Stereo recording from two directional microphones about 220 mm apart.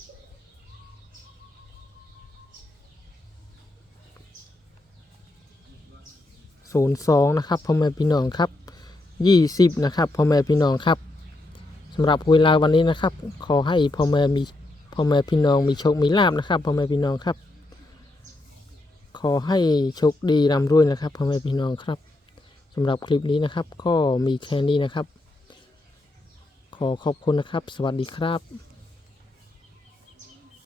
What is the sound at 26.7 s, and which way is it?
Speech, 20° left (ahead or behind).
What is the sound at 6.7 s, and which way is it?
Speech, 15° left (ahead or behind).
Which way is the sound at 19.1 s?
20° left (ahead or behind).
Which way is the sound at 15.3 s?
20° left (ahead or behind).